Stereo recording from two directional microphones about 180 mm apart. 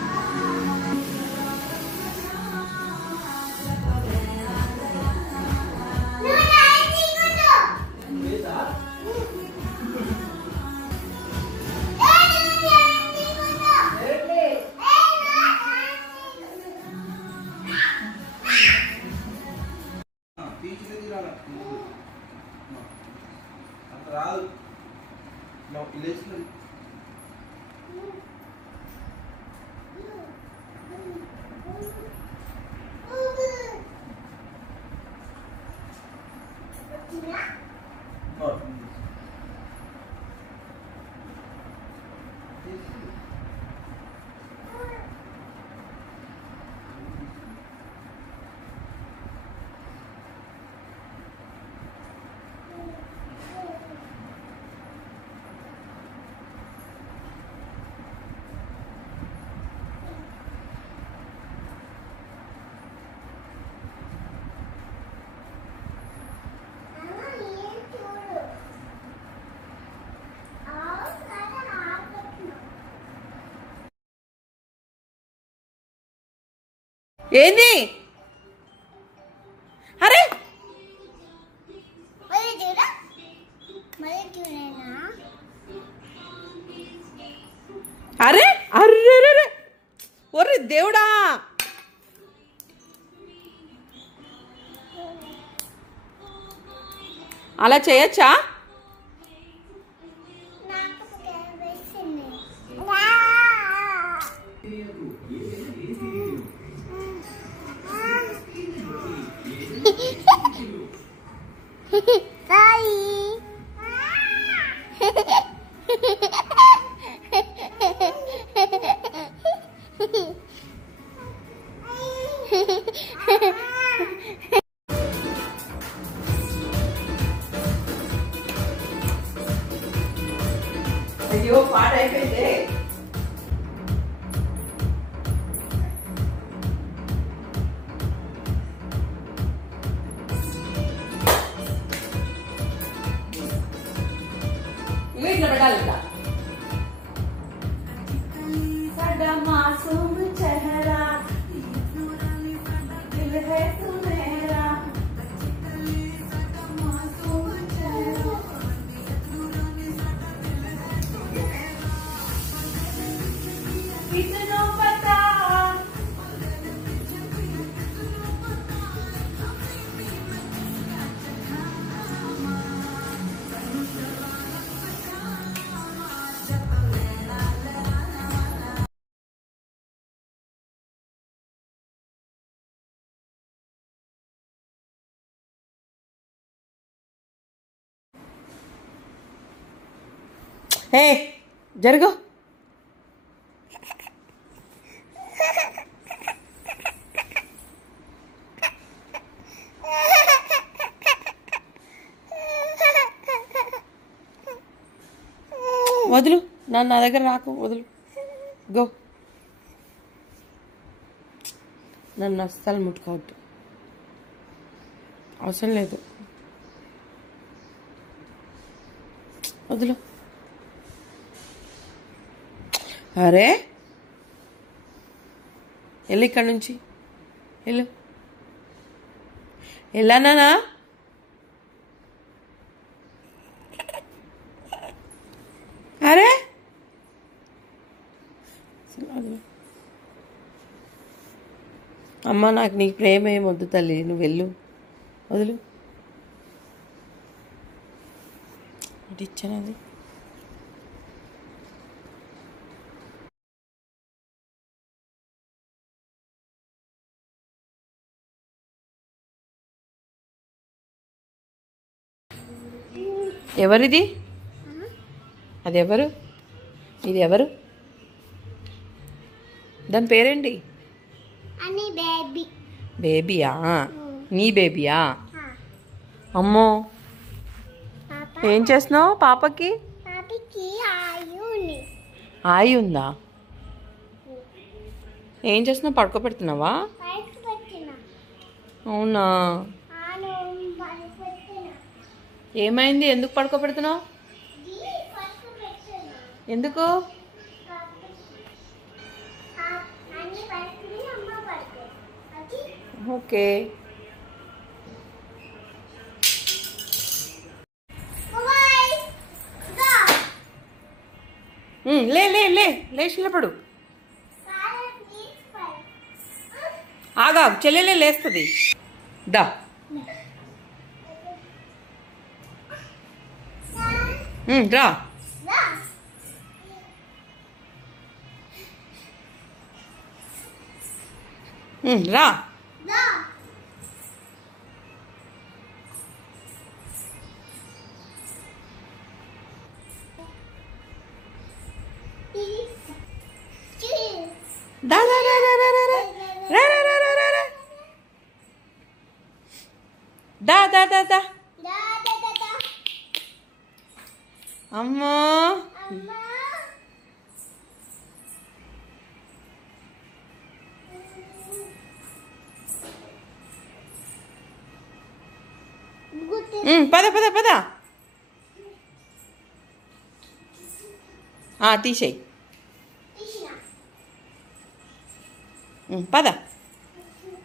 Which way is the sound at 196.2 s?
10° left (ahead or behind).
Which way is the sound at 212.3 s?
45° left (ahead or behind).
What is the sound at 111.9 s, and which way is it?
Child singing, 20° right (ahead or behind).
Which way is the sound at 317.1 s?
5° right (ahead or behind).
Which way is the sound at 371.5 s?
5° left (ahead or behind).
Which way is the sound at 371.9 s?
10° left (ahead or behind).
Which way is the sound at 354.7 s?
10° left (ahead or behind).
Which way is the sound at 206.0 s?
45° left (ahead or behind).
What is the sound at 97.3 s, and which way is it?
A woman's voice, centre (ahead or behind).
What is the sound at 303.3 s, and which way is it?
A woman's voice, centre (ahead or behind).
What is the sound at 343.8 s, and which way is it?
Babbling, 25° left (ahead or behind).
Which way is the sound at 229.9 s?
45° left (ahead or behind).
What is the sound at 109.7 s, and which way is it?
Baby laughter, 20° right (ahead or behind).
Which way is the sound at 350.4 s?
10° left (ahead or behind).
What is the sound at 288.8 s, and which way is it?
A woman's voice, 5° left (ahead or behind).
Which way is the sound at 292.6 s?
5° left (ahead or behind).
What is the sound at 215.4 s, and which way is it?
A woman's voice, 45° left (ahead or behind).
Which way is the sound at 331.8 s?
15° left (ahead or behind).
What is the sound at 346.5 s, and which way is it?
Music, 5° left (ahead or behind).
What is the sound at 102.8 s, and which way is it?
Cat, 5° left (ahead or behind).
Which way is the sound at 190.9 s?
20° left (ahead or behind).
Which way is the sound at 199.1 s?
20° left (ahead or behind).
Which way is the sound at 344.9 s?
10° left (ahead or behind).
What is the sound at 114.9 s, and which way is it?
Laughter, 25° right (ahead or behind).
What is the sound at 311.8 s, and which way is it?
A woman's voice, centre (ahead or behind).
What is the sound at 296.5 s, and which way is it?
A woman's voice, 5° left (ahead or behind).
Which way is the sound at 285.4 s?
5° left (ahead or behind).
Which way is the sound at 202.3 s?
20° left (ahead or behind).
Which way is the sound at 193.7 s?
10° right (ahead or behind).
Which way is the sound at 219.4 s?
40° left (ahead or behind).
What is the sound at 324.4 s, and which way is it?
A woman's voice, centre (ahead or behind).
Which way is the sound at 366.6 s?
10° left (ahead or behind).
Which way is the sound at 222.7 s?
45° left (ahead or behind).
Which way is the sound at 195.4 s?
60° left (ahead or behind).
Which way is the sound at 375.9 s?
10° left (ahead or behind).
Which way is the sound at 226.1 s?
45° left (ahead or behind).